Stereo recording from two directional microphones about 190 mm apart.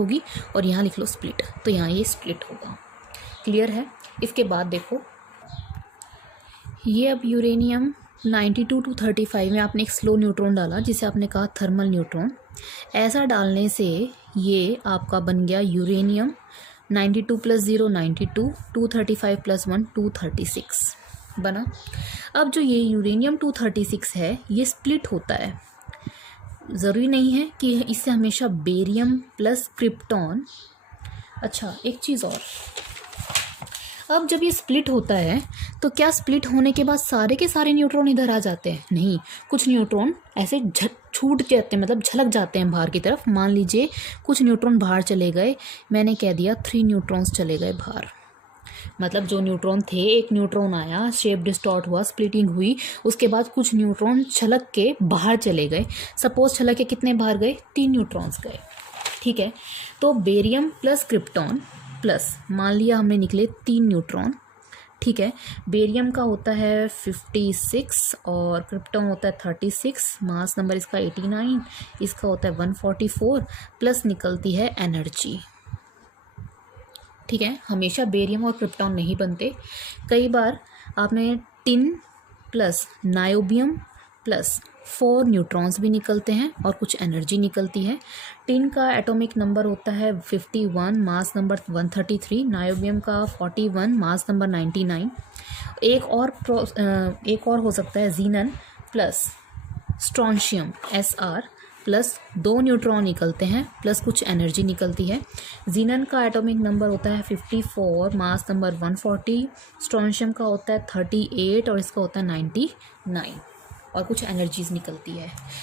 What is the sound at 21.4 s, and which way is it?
Speech, 50° right (ahead or behind).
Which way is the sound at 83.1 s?
70° right (ahead or behind).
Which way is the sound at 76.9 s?
60° right (ahead or behind).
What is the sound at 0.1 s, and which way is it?
A woman's voice, 60° right (ahead or behind).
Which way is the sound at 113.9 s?
50° right (ahead or behind).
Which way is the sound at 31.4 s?
65° right (ahead or behind).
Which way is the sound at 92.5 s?
90° right.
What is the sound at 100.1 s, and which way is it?
Speech, 70° right (ahead or behind).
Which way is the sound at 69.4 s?
85° right.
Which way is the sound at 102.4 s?
70° right (ahead or behind).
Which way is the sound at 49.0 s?
35° right (ahead or behind).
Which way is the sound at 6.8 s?
50° right (ahead or behind).